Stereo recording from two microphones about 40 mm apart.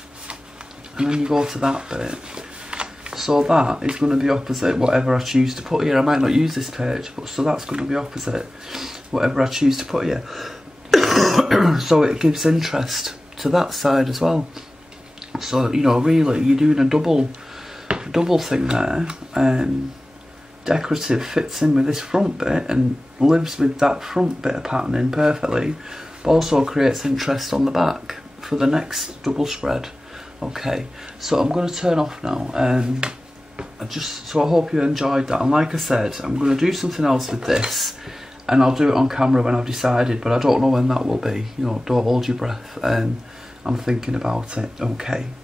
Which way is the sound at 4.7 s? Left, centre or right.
Centre.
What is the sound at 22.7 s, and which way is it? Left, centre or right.
Speech, centre.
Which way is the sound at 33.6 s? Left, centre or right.
Centre.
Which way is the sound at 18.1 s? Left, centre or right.
Centre.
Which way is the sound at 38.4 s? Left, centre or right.
Centre.